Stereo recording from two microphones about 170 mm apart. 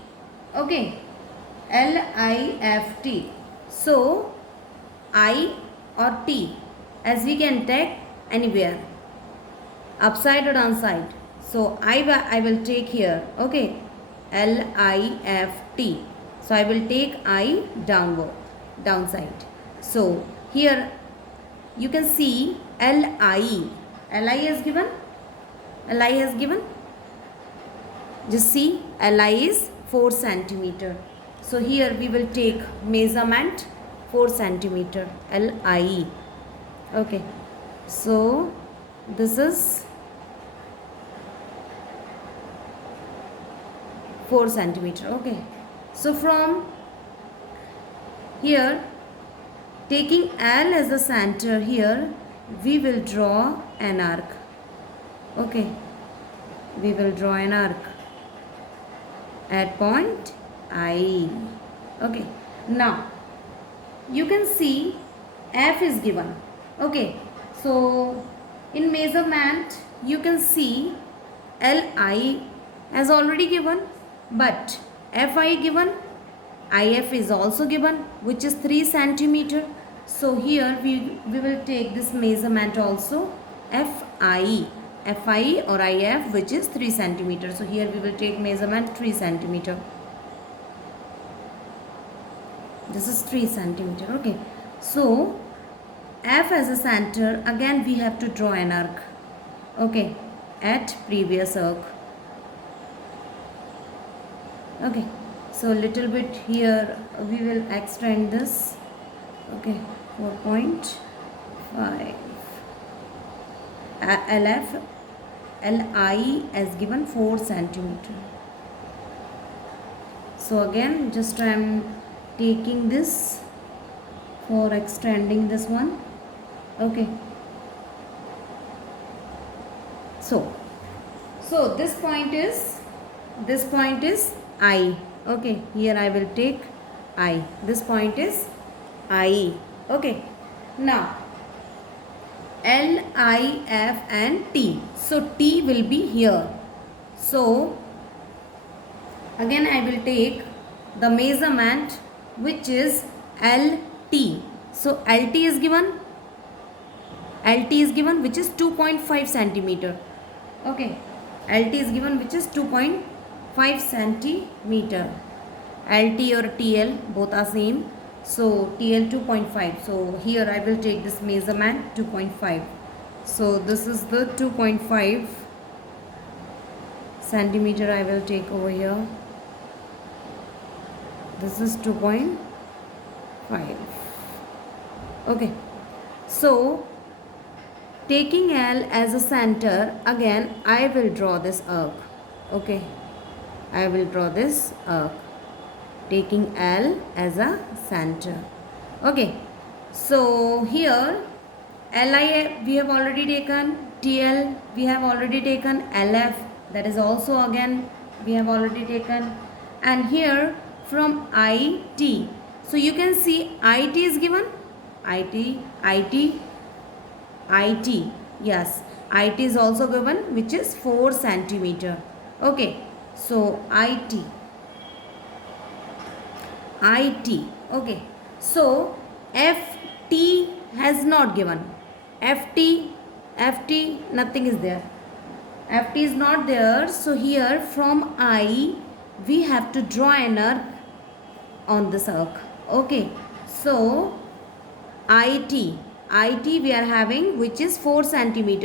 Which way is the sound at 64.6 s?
60° left (ahead or behind).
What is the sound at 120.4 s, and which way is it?
A woman's voice, 70° left (ahead or behind).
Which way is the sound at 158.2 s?
70° left (ahead or behind).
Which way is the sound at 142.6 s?
65° left (ahead or behind).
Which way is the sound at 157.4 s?
70° left (ahead or behind).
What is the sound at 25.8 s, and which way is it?
A woman's voice, 65° left (ahead or behind).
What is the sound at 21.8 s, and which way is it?
A woman's voice, 60° left (ahead or behind).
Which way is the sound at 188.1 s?
70° left (ahead or behind).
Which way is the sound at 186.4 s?
70° left (ahead or behind).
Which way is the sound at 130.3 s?
65° left (ahead or behind).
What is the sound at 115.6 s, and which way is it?
A woman's voice, 65° left (ahead or behind).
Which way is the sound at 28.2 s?
70° left (ahead or behind).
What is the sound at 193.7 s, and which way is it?
A woman's voice, 75° left (ahead or behind).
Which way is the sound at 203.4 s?
65° left (ahead or behind).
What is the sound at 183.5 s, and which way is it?
A woman's voice, 60° left (ahead or behind).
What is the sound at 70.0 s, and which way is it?
A woman's voice, 65° left (ahead or behind).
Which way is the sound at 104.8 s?
65° left (ahead or behind).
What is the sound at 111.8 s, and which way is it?
A woman's voice, 60° left (ahead or behind).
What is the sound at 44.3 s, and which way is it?
A woman's voice, 60° left (ahead or behind).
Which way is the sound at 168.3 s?
60° left (ahead or behind).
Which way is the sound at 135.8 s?
70° left (ahead or behind).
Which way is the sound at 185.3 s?
65° left (ahead or behind).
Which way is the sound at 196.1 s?
75° left (ahead or behind).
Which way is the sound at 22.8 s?
65° left (ahead or behind).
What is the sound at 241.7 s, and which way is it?
A woman's voice, 60° left (ahead or behind).